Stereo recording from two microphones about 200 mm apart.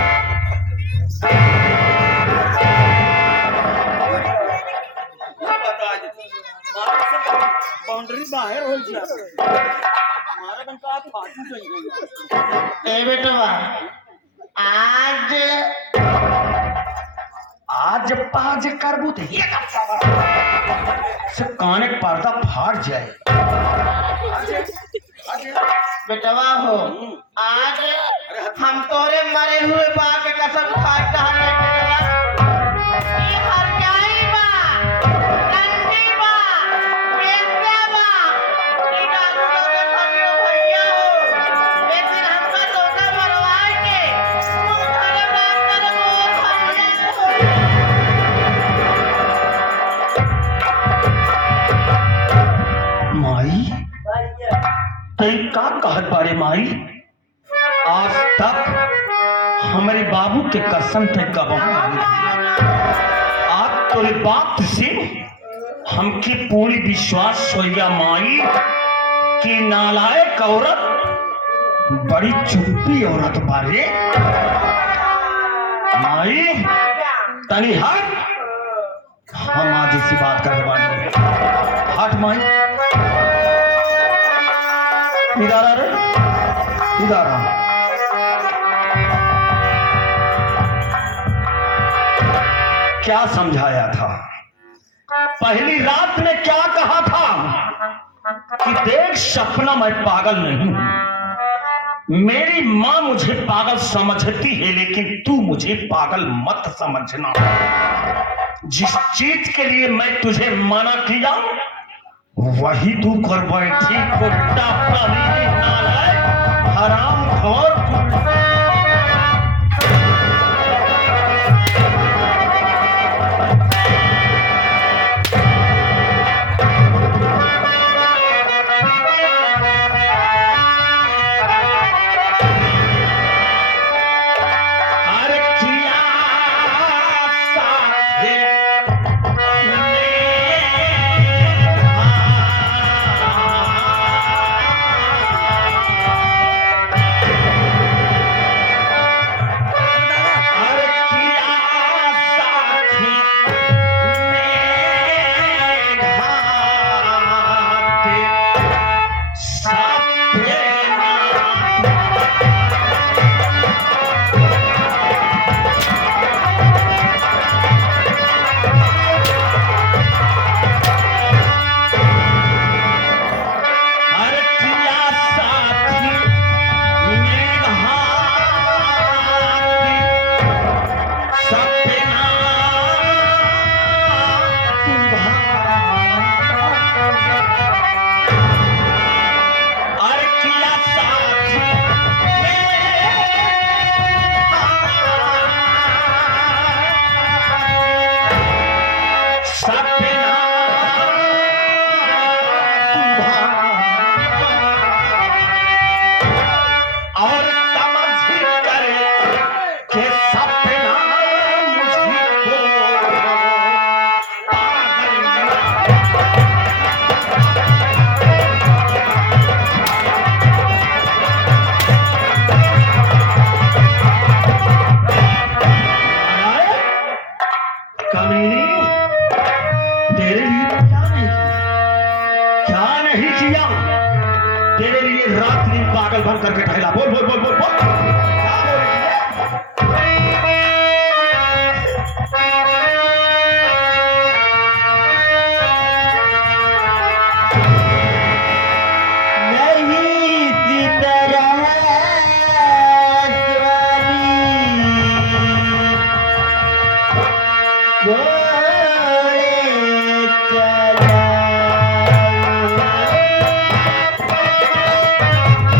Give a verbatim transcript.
boundary बाहर हो गया हमारा बन का फाटू चाहिए ए बेटा आज आज पाज करबू तो ये से कान एक पर्दा फाड़ जाए बेटवा हो आज हम तोरे मरे हुए बा के कसम खाता है का कहत बारे माई आज तक हमारे बाबू के कसम थे कब आज तोरे बात से हमके पूरी विश्वास हो गया माई कि नालायक औरत बड़ी चुप्पी औरत बारे माई तनी हट हम आज इसी बात कर बारे हट माई इधर आ रे इधर आ क्या समझाया था पहली रात में क्या कहा था कि देख सपना मैं पागल नहीं हूं मेरी मां मुझे पागल समझती है लेकिन तू मुझे पागल मत समझना जिस चीज के लिए मैं तुझे मना किया वही तू कर बैठी कुत्ता प्राणी नालायक हराम खोर पागल बन करके टहला बोल बोल बोल बोल बोल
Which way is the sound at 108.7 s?
40° left (ahead or behind).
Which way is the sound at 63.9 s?
40° left (ahead or behind).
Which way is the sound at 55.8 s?
20° left (ahead or behind).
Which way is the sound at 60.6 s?
15° left (ahead or behind).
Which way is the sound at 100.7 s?
20° left (ahead or behind).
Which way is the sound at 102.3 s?
20° left (ahead or behind).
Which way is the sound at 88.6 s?
15° left (ahead or behind).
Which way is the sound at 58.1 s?
15° left (ahead or behind).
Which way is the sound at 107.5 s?
20° left (ahead or behind).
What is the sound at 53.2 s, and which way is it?
Music, 40° left (ahead or behind).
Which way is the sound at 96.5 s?
40° left (ahead or behind).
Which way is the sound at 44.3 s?
15° left (ahead or behind).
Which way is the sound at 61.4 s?
15° left (ahead or behind).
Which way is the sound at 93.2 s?
40° left (ahead or behind).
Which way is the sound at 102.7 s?
40° left (ahead or behind).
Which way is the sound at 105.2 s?
40° left (ahead or behind).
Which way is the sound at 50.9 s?
20° left (ahead or behind).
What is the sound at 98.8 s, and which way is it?
A man's voice, 40° left (ahead or behind).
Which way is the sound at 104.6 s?
20° left (ahead or behind).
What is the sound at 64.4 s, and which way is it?
Speech, 40° left (ahead or behind).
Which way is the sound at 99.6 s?
20° left (ahead or behind).